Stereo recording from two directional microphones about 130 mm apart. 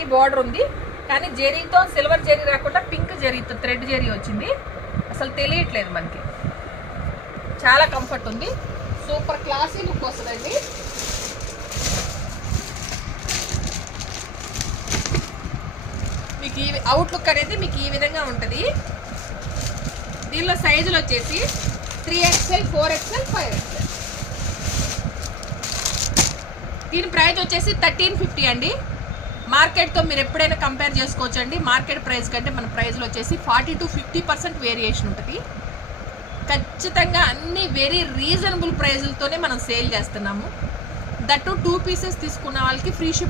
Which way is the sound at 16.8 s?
20° right (ahead or behind).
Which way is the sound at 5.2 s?
5° left (ahead or behind).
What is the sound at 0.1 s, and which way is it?
A woman's voice, 40° right (ahead or behind).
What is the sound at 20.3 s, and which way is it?
Speech, 15° right (ahead or behind).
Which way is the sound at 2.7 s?
15° right (ahead or behind).